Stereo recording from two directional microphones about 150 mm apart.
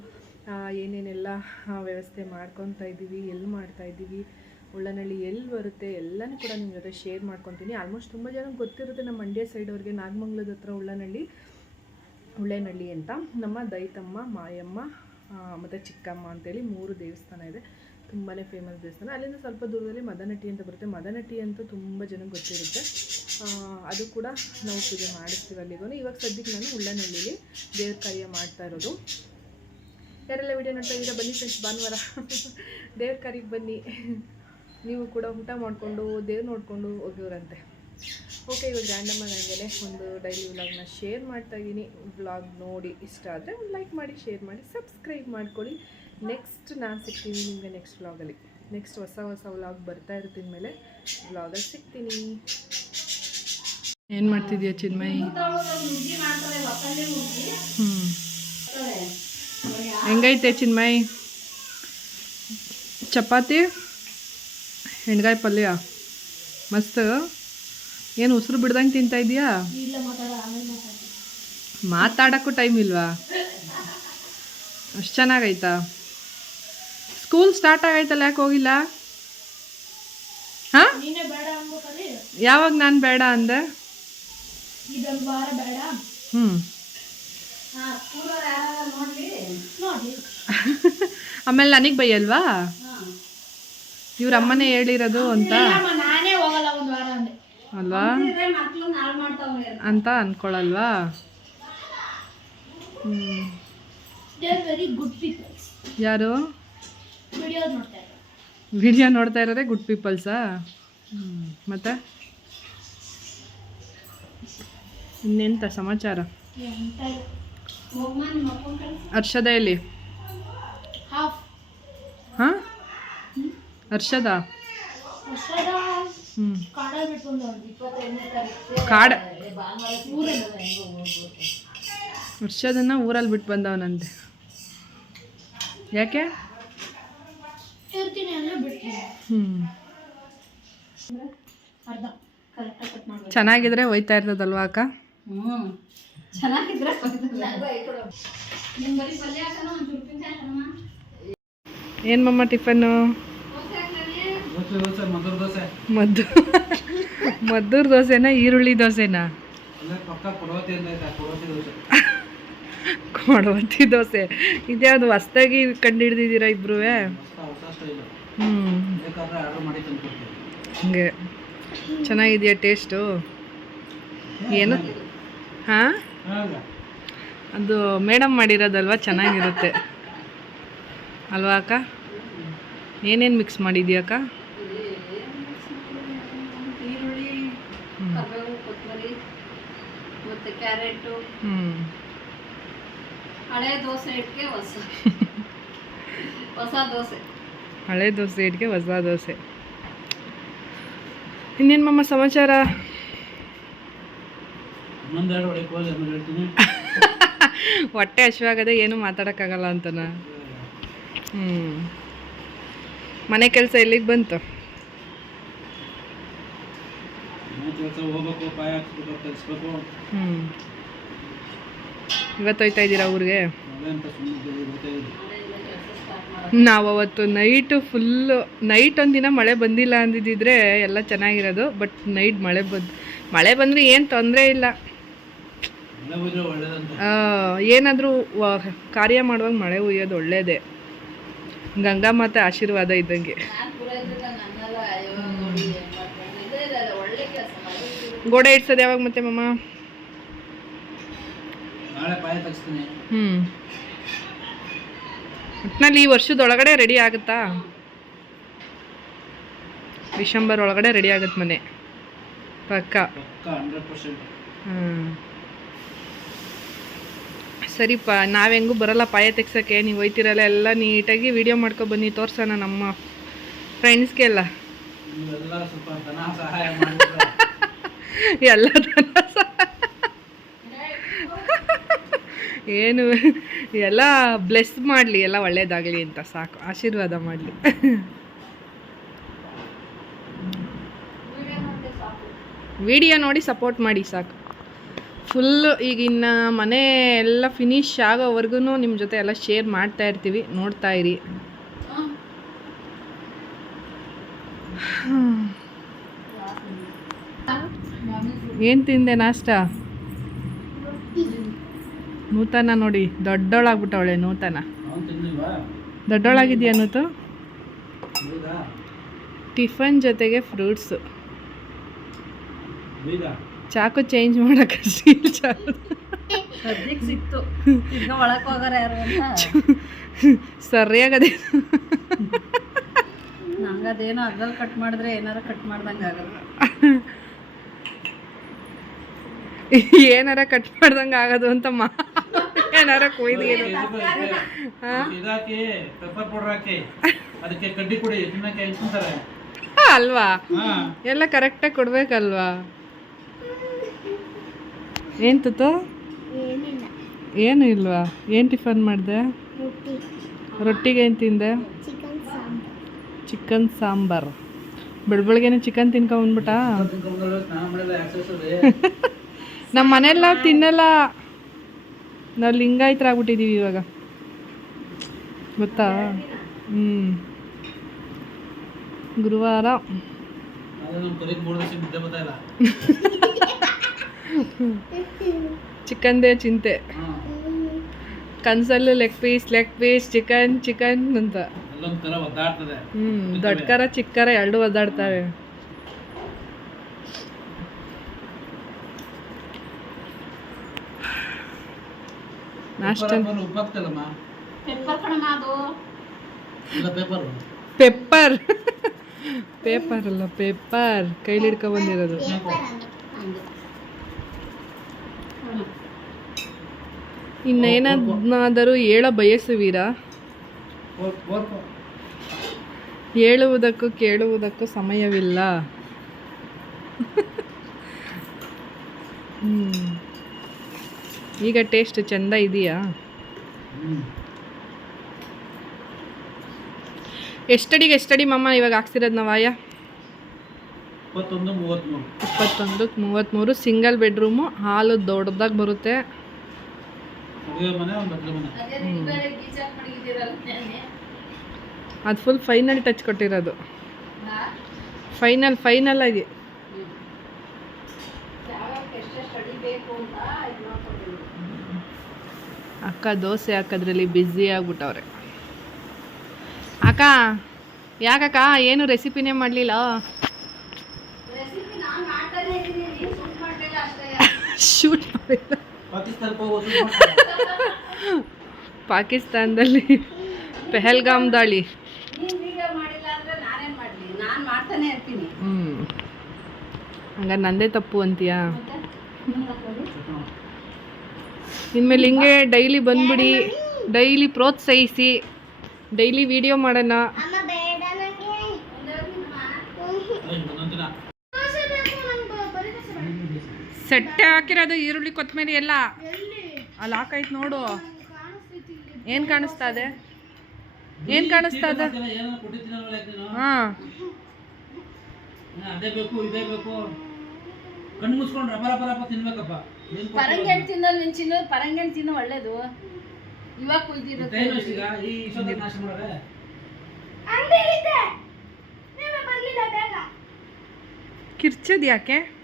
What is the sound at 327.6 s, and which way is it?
Speech, 5° right (ahead or behind).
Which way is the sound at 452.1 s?
15° left (ahead or behind).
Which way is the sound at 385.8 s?
Centre (ahead or behind).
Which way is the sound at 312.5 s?
Centre (ahead or behind).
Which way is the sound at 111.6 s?
Centre (ahead or behind).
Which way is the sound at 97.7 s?
Centre (ahead or behind).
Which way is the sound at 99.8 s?
Centre (ahead or behind).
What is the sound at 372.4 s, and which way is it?
Speech, 5° left (ahead or behind).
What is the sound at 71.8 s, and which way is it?
Speech, centre (ahead or behind).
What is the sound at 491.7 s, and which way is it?
Speech, 5° right (ahead or behind).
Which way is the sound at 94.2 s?
Centre (ahead or behind).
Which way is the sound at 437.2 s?
5° left (ahead or behind).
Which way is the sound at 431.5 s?
Centre (ahead or behind).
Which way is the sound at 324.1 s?
5° right (ahead or behind).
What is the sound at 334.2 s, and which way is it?
Speech, 5° left (ahead or behind).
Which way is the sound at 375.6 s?
5° left (ahead or behind).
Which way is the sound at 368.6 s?
Centre (ahead or behind).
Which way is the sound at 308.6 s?
Centre (ahead or behind).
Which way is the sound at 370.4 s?
5° left (ahead or behind).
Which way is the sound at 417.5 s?
5° left (ahead or behind).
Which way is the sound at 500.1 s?
45° left (ahead or behind).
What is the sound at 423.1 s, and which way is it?
Speech, 5° left (ahead or behind).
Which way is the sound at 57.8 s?
5° left (ahead or behind).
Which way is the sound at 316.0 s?
Centre (ahead or behind).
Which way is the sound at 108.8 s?
5° left (ahead or behind).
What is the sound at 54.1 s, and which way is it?
Speech, centre (ahead or behind).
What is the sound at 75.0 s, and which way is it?
Speech, centre (ahead or behind).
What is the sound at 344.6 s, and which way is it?
A woman's voice, 10° left (ahead or behind).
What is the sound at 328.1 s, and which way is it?
A woman's voice, 20° left (ahead or behind).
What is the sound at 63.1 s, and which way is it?
Speech, centre (ahead or behind).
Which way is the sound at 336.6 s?
5° left (ahead or behind).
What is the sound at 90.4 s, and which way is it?
Speech, centre (ahead or behind).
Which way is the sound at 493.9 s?
5° right (ahead or behind).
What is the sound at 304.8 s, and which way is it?
Speech, centre (ahead or behind).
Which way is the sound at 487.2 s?
10° right (ahead or behind).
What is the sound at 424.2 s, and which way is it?
Speech, 20° right (ahead or behind).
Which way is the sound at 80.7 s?
Centre (ahead or behind).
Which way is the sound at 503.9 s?
Centre (ahead or behind).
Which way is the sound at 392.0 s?
5° left (ahead or behind).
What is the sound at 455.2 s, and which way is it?
Speech, centre (ahead or behind).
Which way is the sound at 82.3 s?
Centre (ahead or behind).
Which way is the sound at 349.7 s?
Centre (ahead or behind).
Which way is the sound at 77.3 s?
Centre (ahead or behind).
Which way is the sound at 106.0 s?
Centre (ahead or behind).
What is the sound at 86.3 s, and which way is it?
Speech, 5° right (ahead or behind).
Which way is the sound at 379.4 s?
Centre (ahead or behind).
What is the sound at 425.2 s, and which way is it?
Speech, centre (ahead or behind).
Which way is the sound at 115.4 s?
10° left (ahead or behind).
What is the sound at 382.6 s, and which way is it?
Laughter, 5° left (ahead or behind).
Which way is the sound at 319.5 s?
Centre (ahead or behind).